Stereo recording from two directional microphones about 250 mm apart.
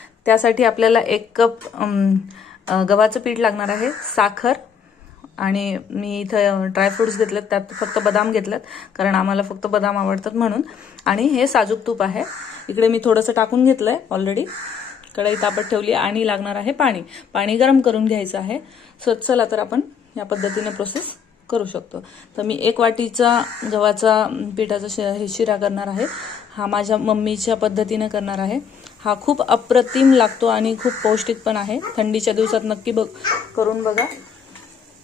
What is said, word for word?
त्यासाठी आपल्याला एक कप गव्हाचं पीठ लागणार आहे, साखर, आणि मी इथं ड्रायफ्रुट्स घेतलेत, त्यात फक्त बदाम घेतलेत कारण आम्हाला फक्त बदाम आवडतात म्हणून, आणि हे साजूक तूप आहे. इकडे मी थोडंसं टाकून घेतलंय ऑलरेडी, कढई तापत ठेवली, आणि लागणार आहे पाणी. पाणी गरम करून घ्यायचं आहे. सो चला तर आपण या पद्धतीने प्रोसेस करू शकतो. तर मी एक वाटीचा गव्हाचा पिठाचा हे शिरा करणार आहे. हा माझ्या मम्मीच्या पद्धतीने करणार आहे. हा खूप अप्रतिम लागतो आणि खूप पौष्टिक पण आहे. थंडीच्या दिवसात नक्की बघ करून बघा.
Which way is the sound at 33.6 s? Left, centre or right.
Centre.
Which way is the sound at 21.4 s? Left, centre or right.
Centre.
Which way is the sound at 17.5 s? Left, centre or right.
Centre.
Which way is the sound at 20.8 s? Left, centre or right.
Left.